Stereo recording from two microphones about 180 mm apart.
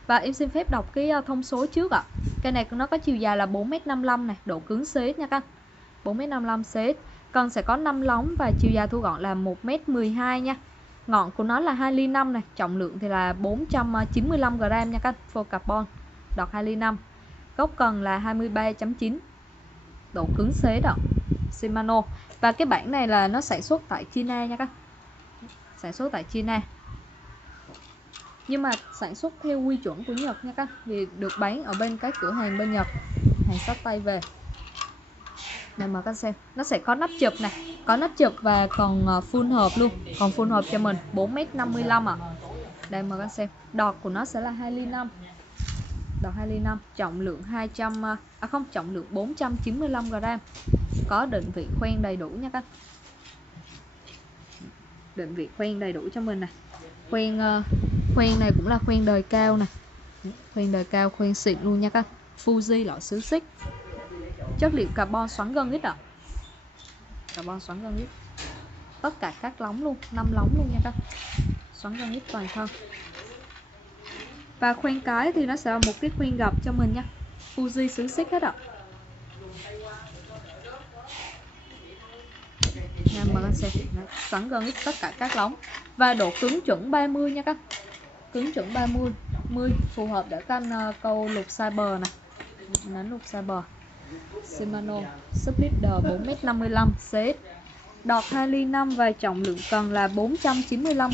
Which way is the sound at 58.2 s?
65° left (ahead or behind).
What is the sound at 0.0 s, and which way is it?
A woman's voice, centre (ahead or behind).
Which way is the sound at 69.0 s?
5° right (ahead or behind).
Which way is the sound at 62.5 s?
Centre (ahead or behind).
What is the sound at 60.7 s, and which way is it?
A woman's voice, 60° left (ahead or behind).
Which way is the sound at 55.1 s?
5° right (ahead or behind).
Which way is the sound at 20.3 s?
5° right (ahead or behind).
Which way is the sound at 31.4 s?
10° left (ahead or behind).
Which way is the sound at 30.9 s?
Centre (ahead or behind).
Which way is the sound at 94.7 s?
25° right (ahead or behind).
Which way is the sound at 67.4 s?
5° right (ahead or behind).